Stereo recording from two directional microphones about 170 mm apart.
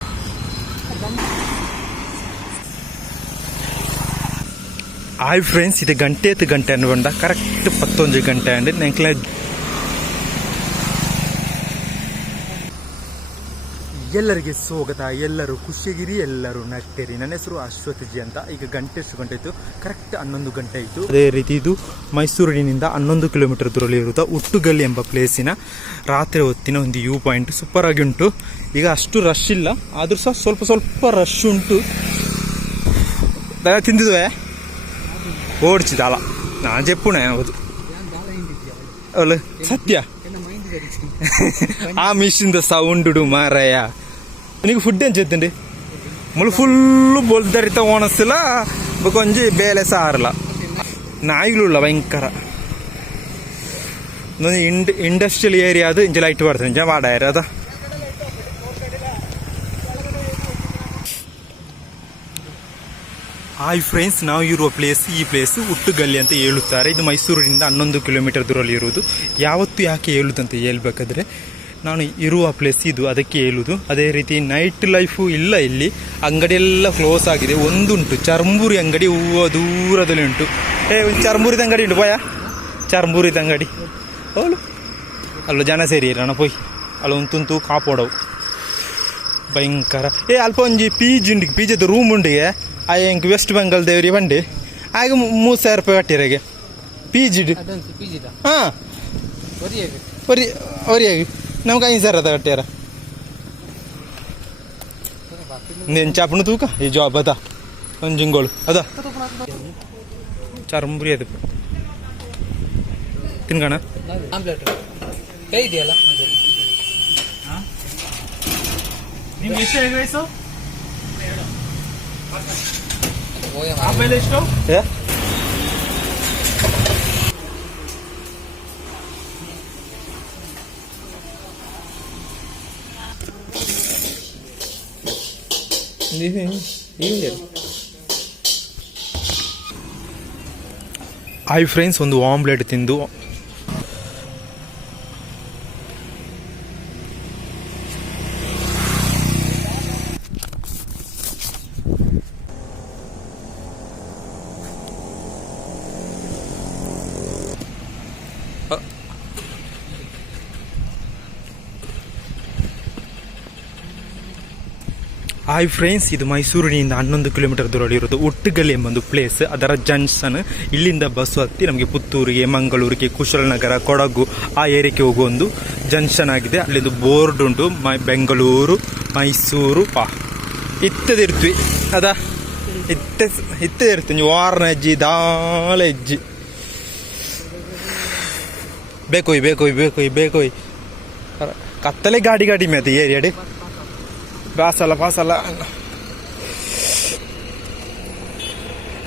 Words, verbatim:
Hi friends, ఇది గంటేతు గంటే అనుకుంటా. కరెక్ట్ పత్తొమ్మిది గంటే అండి. నేను ಎಲ್ಲರಿಗೆ ಸ್ವಾಗತ. ಎಲ್ಲರೂ ಖುಷಿಗಿರಿ, ಎಲ್ಲರೂ ನಗ್ತೇರಿ. ನನ್ನ ಹೆಸರು ಅಶ್ವಥ್ ಜಿ ಅಂತ. ಈಗ ಗಂಟೆ ಎಷ್ಟು ಗಂಟೆ ಆಯಿತು? ಕರೆಕ್ಟ್ ಹನ್ನೊಂದು ಗಂಟೆ ಆಯಿತು. ಅದೇ ರೀತಿ ಇದು ಮೈಸೂರಿನಿಂದ ಹನ್ನೊಂದು ಕಿಲೋಮೀಟರ್ ದೂರಲ್ಲಿ ಇರುತ್ತಾ ಉಟ್ಟುಗಲ್ಲಿ ಎಂಬ ಪ್ಲೇಸಿನ ರಾತ್ರಿ ಹೊತ್ತಿನ ಒಂದು ವ್ಯೂ ಪಾಯಿಂಟ್ ಸೂಪರ್ ಆಗಿ ಉಂಟು. ಈಗ ಅಷ್ಟು ರಶ್ ಇಲ್ಲ, ಆದರೂ ಸಹ ಸ್ವಲ್ಪ ಸ್ವಲ್ಪ ರಶ್ ಉಂಟು. ತಿಂದಿದ್ವೆ ಓಡಿಸಿದಾಲ ನಾನು ಚೆಪ್ಪುಣೆ ಹೌದು ಅವಳು ಸತ್ಯ ಆ ಮಿಷಿಂದ ಸೌಂಡು ಮಾರಾಯ. ನಿನಗೆ ಫುಡ್ ಏನು చేద్దండి? ಮುಳು ಫುಲ್ಲು ಬೊಲ್ದರಿತ ಒಣಸಿಲ್ಲ ಕೊಂಚ ಬೇಲೆ ಸಾರಲ್ಲ. ನಾಯಿಗಳುಲ್ಲ ಭಯಂಕರ ಇಂಡ್ ಇಂಡಸ್ಟ್ರಿಯಲ್ ಏರಿಯಾ. ಅದು ಇಂಚ ಲೈಟ್ ಬರ್ತದೆ ಇಂಚ ವಾಡಾಯರ ಅದ. ಹಾಯ್ ಫ್ರೆಂಡ್ಸ್, ನಾವು ಇರುವ ಪ್ಲೇಸ್ ಈ ಪ್ಲೇಸ್ ಉಟ್ಟುಗಲ್ಲಿ ಅಂತ ಹೇಳುತ್ತಾರೆ. ಇದು ಮೈಸೂರಿನಿಂದ ಹನ್ನೊಂದು ಕಿಲೋಮೀಟರ್ ದೂರಲ್ಲಿ ಇರುವುದು. ಯಾವತ್ತು ಯಾಕೆ ಹೇಳುವುದಂತ ಹೇಳ್ಬೇಕಾದ್ರೆ, ನಾನು ಇರುವ ಪ್ಲೇಸ್ ಇದು, ಅದಕ್ಕೆ ಹೇಳುವುದು. ಅದೇ ರೀತಿ ನೈಟ್ ಲೈಫು ಇಲ್ಲ ಇಲ್ಲಿ. ಅಂಗಡಿಯೆಲ್ಲ ಕ್ಲೋಸ್ ಆಗಿದೆ. ಒಂದುಂಟು ಚರ್ಮುರಿ ಅಂಗಡಿ, ಹೂವು ದೂರದಲ್ಲಿ ಉಂಟು. ಏ ಚರ್ಮುರಿದ ಅಂಗಡಿ ಉಂಟು ಭಯ, ಚರ್ಮುರಿದ ಅಂಗಡಿ ಅವಳು ಅಲ್ಲ ಜನ ಸೇರಿ ನಾನು ಪೋಯ್ ಅಲ್ಲ ಒಂದು ತುಂತು ಕಾಪೋಡವು ಭಯಂಕರ. ಏ ಅಲ್ಪ ಒಂಜಿ ಪೀಜ್ ಉಂಡು, ಪೀಜದ ರೂಮ್ ಉಂಡಿಗೆ ಆ ಎಂಕ್ ವೆಸ್ಟ್ ಬೆಂಗಾಲ್ ದೇವ್ರಿ ಬಂಡಿ ಆಗ ಮೂರು ಸಾವಿರ ರೂಪಾಯಿ ಕಟ್ಟಿರಾಗೆ ಪಿ ಜಿ ಡಿ. ಹಾಂ ಒರಿ ಒರಿಯಾಗಿ ನಮ್ಗೆ ಐದು ಸಾವಿರ ಅದ ಕಟ್ಟ್ಯಾರ. నేను చెప్పను తూక ఈ జాబ్ అదా కొంచెంగోಳು అదా ಚರ್ಮುರಿ ಅದು ತಿನ್ಗಣ ಇದೆಯಲ್ಲ. ನಿಮ್ಗೆ ಎಷ್ಟು ವಯಸ್ಸು? ಹಾಯ್ ಫ್ರೆಂಡ್ಸ್, ಒಂದು ಆಮ್ಲೆಟ್ ತಿಂದು ಹಾಯ್ ಫ್ರೆಂಡ್ಸ್, ಇದು ಮೈಸೂರಿನಿಂದ ಹನ್ನೊಂದು ಕಿಲೋಮೀಟರ್ ದೂರಲ್ಲಿ ಇರೋದು ಉಟ್ಟುಗಲ್ಲಿ ಎಂಬ ಒಂದು ಪ್ಲೇಸ್. ಅದರ ಜಂಕ್ಷನ್. ಇಲ್ಲಿಂದ ಬಸ್ಸು ಹತ್ತಿ ನಮಗೆ ಪುತ್ತೂರಿಗೆ, ಮಂಗಳೂರಿಗೆ, ಕುಶಾಲನಗರ, ಕೊಡಗು ಆ ಏರಿಯಾಕ್ಕೆ ಹೋಗುವ ಒಂದು ಜಂಕ್ಷನ್ ಆಗಿದೆ. ಅಲ್ಲಿಂದು ಬೋರ್ಡ್ ಉಂಟು, ಮೈ ಬೆಂಗಳೂರು ಮೈಸೂರು ಪಾ ಇತ್ತದಿರ್ತೀವಿ ಅದ ಇತ್ತ ಇತ್ತದಿರ್ತೀವಿ. ವಾರನ ಹೆಜ್ಜಿ ದಾಳ ಹೆಜ್ಜಿ ಬೇಕೋಯ್ ಬೇಕೋಯ್ ಬೇಕೋಯ್ ಬೇಕೋಯ್ ಕತ್ತಲೆ ಗಾಡಿ ಗಾಡಿ ಮೇತ ಏರಿಯಾಡಿ ಬಾಸಲ್ಲ ಬಾಸಲ್ಲ.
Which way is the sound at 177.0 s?
Centre (ahead or behind).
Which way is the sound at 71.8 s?
Centre (ahead or behind).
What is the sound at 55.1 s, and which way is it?
Speech, 5° left (ahead or behind).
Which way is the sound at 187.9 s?
15° right (ahead or behind).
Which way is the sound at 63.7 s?
Centre (ahead or behind).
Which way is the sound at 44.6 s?
30° right (ahead or behind).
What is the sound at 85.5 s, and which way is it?
Speech, 10° right (ahead or behind).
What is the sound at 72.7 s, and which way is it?
Speech, 10° right (ahead or behind).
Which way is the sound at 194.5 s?
10° right (ahead or behind).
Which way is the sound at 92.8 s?
25° right (ahead or behind).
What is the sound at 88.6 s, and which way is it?
Cricket, 15° right (ahead or behind).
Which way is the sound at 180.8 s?
5° right (ahead or behind).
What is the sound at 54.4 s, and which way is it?
Speech, 15° right (ahead or behind).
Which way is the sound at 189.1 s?
Centre (ahead or behind).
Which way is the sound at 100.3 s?
20° right (ahead or behind).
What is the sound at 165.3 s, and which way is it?
Speech, centre (ahead or behind).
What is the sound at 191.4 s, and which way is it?
Speech, 20° right (ahead or behind).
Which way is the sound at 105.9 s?
20° right (ahead or behind).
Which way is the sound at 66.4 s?
Centre (ahead or behind).